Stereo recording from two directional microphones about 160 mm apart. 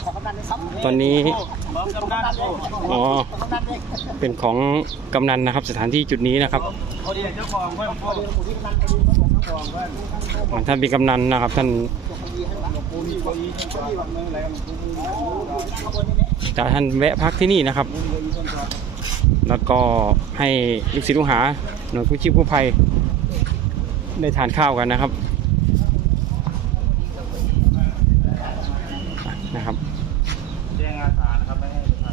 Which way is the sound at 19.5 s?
35° right (ahead or behind).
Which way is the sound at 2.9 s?
35° right (ahead or behind).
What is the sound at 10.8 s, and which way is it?
Speech, 35° right (ahead or behind).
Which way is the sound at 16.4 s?
35° right (ahead or behind).